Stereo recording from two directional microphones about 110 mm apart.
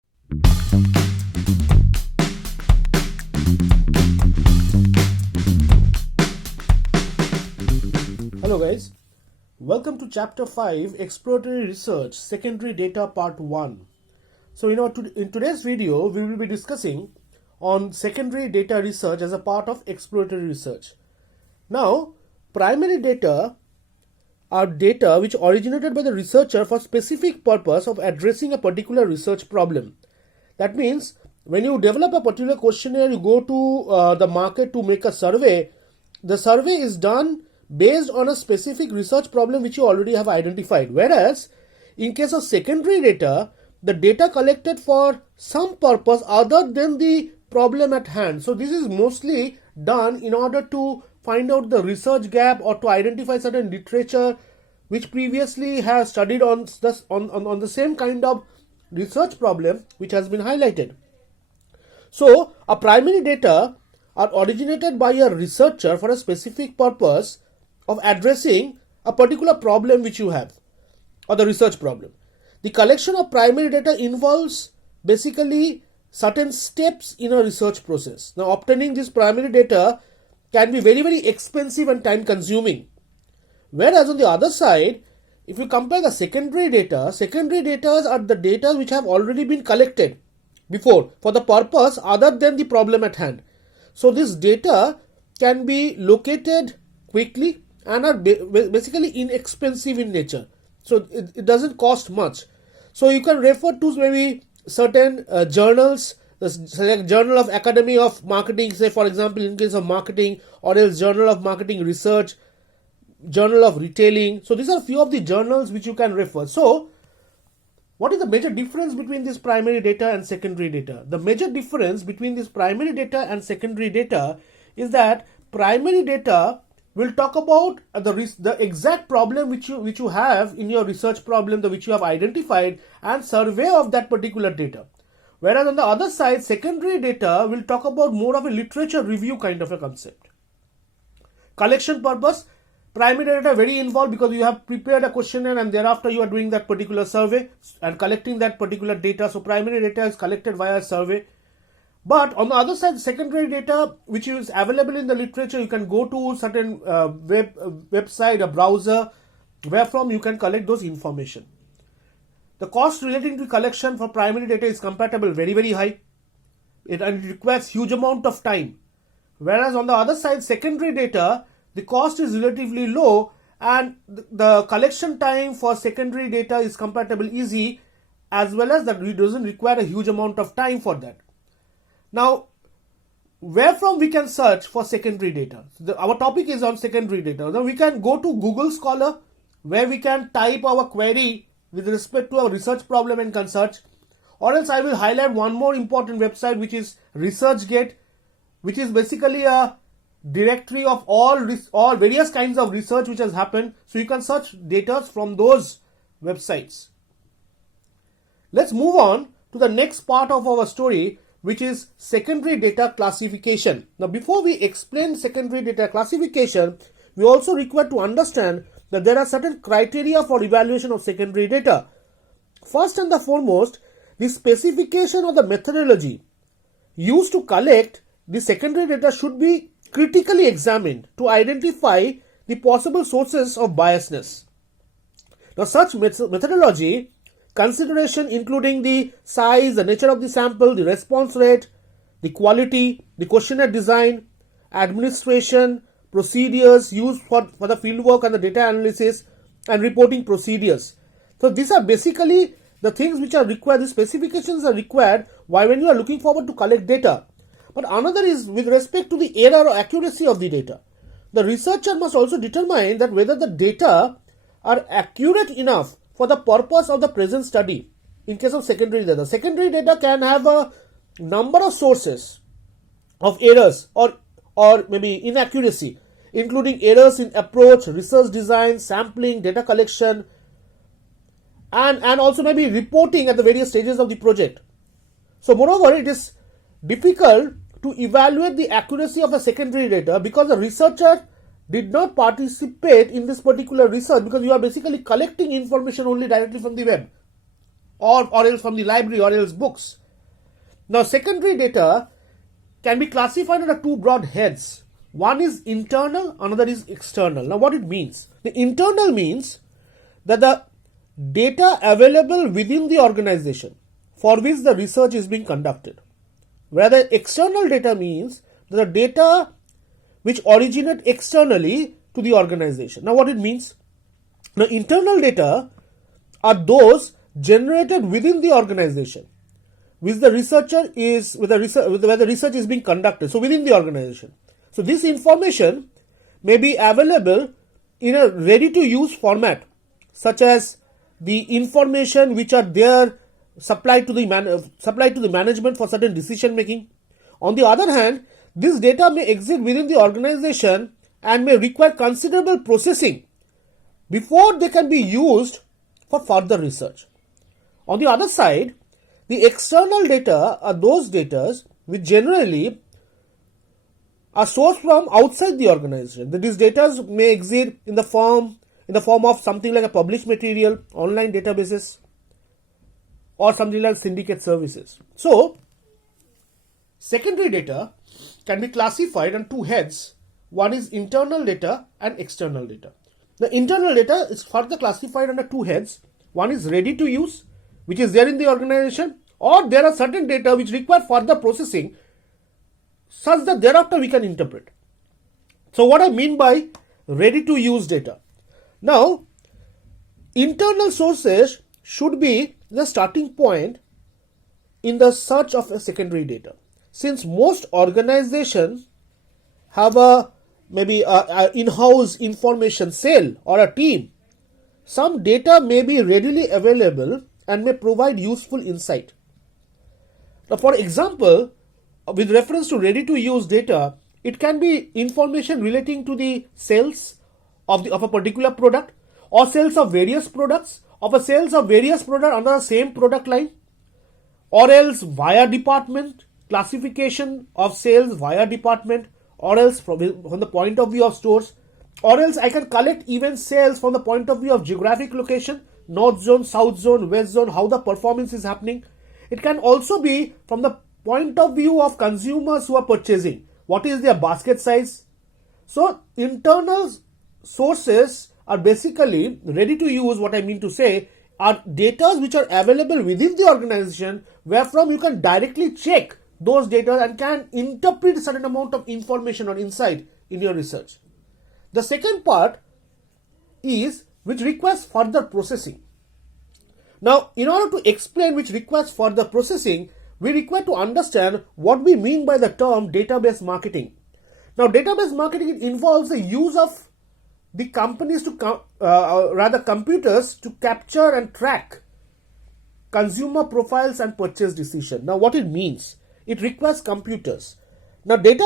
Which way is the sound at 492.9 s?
25° right (ahead or behind).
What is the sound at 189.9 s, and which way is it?
Speech, 35° right (ahead or behind).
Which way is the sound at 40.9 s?
30° right (ahead or behind).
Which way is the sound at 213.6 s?
30° right (ahead or behind).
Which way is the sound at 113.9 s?
35° right (ahead or behind).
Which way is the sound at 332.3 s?
20° right (ahead or behind).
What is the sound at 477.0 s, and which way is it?
Speech, 40° right (ahead or behind).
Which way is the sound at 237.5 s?
30° right (ahead or behind).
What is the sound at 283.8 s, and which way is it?
Speech, 30° left (ahead or behind).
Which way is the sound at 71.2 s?
35° right (ahead or behind).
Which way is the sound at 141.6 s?
30° right (ahead or behind).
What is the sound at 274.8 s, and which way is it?
Speech, 30° right (ahead or behind).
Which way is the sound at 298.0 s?
35° right (ahead or behind).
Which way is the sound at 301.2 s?
35° right (ahead or behind).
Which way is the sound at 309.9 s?
20° right (ahead or behind).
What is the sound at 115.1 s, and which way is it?
Speech, 30° right (ahead or behind).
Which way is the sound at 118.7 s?
40° right (ahead or behind).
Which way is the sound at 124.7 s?
25° right (ahead or behind).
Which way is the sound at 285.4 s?
30° right (ahead or behind).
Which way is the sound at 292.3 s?
30° right (ahead or behind).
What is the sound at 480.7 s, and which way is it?
Speech, 40° right (ahead or behind).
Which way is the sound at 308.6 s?
20° right (ahead or behind).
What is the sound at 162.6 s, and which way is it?
Speech, 30° right (ahead or behind).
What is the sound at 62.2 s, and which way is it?
Speech, 35° right (ahead or behind).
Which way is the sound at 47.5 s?
35° right (ahead or behind).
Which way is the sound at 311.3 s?
20° right (ahead or behind).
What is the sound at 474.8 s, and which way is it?
Speech, 30° right (ahead or behind).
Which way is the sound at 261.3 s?
30° right (ahead or behind).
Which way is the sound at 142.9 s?
30° right (ahead or behind).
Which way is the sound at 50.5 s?
25° right (ahead or behind).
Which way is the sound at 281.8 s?
30° right (ahead or behind).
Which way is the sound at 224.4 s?
30° right (ahead or behind).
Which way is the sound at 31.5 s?
40° right (ahead or behind).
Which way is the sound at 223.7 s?
30° right (ahead or behind).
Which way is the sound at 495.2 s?
20° right (ahead or behind).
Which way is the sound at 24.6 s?
35° right (ahead or behind).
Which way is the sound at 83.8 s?
40° right (ahead or behind).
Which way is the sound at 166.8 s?
30° right (ahead or behind).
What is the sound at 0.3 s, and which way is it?
Music, centre (ahead or behind).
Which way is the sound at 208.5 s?
30° right (ahead or behind).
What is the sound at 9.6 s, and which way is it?
Speech, 45° right (ahead or behind).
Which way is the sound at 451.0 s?
25° right (ahead or behind).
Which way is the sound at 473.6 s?
30° right (ahead or behind).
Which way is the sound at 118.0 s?
35° right (ahead or behind).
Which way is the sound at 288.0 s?
30° right (ahead or behind).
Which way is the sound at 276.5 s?
30° right (ahead or behind).